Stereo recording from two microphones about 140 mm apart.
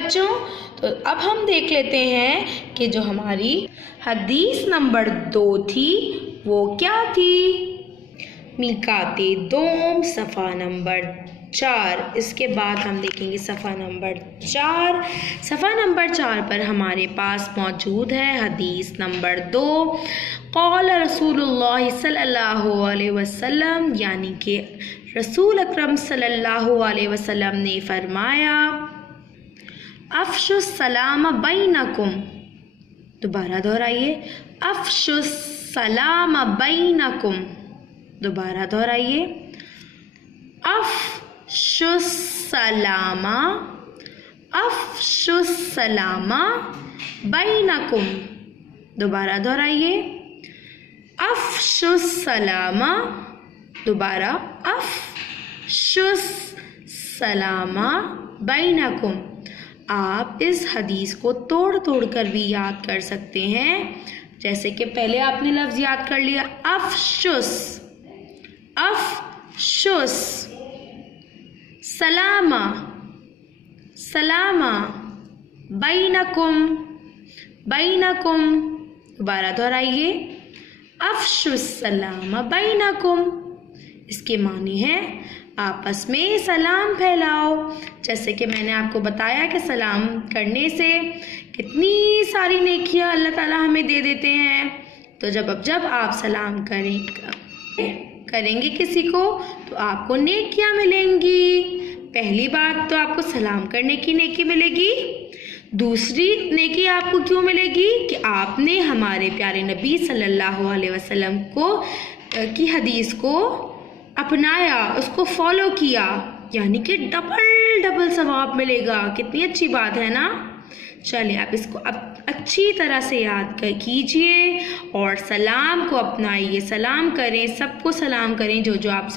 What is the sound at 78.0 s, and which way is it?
A woman's voice, 15° right (ahead or behind).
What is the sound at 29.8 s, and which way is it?
A woman's voice, 25° right (ahead or behind).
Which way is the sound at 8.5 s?
10° right (ahead or behind).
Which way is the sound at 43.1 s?
25° right (ahead or behind).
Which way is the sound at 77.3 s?
15° right (ahead or behind).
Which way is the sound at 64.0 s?
15° right (ahead or behind).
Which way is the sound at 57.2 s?
15° right (ahead or behind).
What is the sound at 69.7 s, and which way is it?
A woman's voice, 15° right (ahead or behind).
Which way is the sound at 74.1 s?
15° right (ahead or behind).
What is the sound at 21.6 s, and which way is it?
A woman's voice, 15° right (ahead or behind).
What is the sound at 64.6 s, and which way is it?
A woman's voice, 25° right (ahead or behind).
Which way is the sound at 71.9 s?
15° right (ahead or behind).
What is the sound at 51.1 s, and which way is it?
A woman's voice, 15° right (ahead or behind).